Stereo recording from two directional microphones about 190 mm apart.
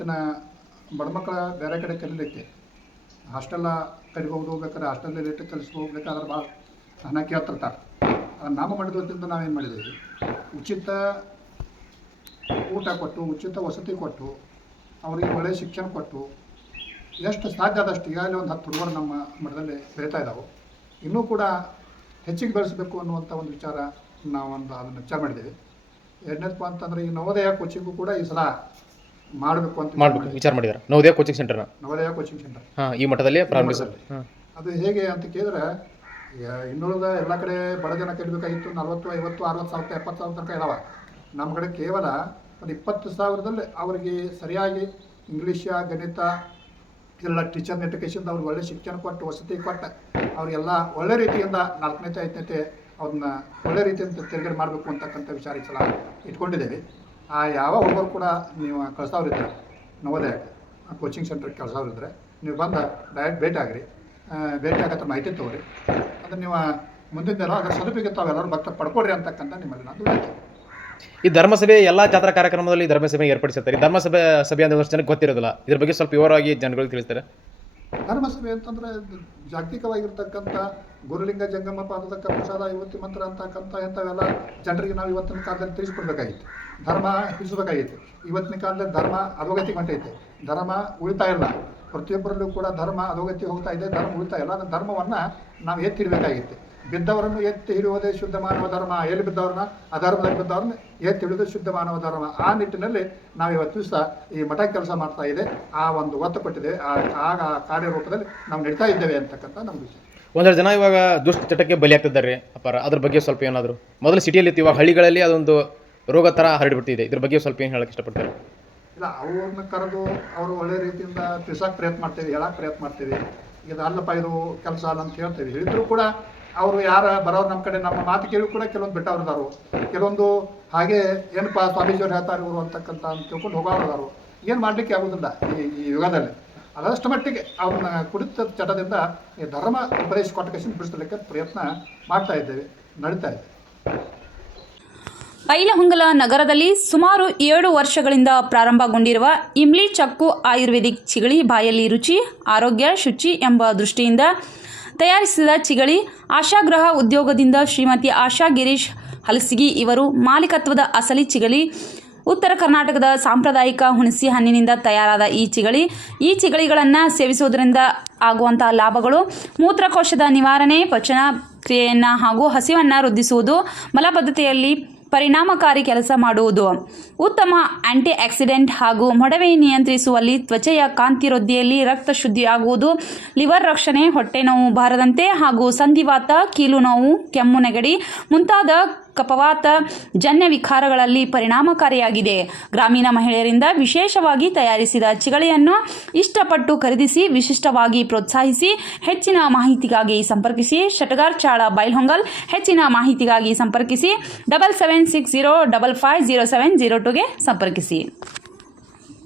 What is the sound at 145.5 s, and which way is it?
A woman's voice, centre (ahead or behind).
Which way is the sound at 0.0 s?
Centre (ahead or behind).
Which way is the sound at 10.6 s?
Centre (ahead or behind).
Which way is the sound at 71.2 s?
5° right (ahead or behind).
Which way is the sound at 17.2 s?
Centre (ahead or behind).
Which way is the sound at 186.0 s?
5° right (ahead or behind).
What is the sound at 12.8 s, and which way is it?
A man's voice, centre (ahead or behind).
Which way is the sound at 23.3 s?
Centre (ahead or behind).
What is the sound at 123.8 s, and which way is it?
A man's voice, centre (ahead or behind).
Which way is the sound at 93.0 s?
Centre (ahead or behind).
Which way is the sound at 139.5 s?
Centre (ahead or behind).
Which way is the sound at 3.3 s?
Centre (ahead or behind).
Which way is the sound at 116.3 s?
Centre (ahead or behind).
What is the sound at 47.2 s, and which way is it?
A man's voice, centre (ahead or behind).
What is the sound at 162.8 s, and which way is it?
A woman's voice, 5° right (ahead or behind).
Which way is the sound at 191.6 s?
10° right (ahead or behind).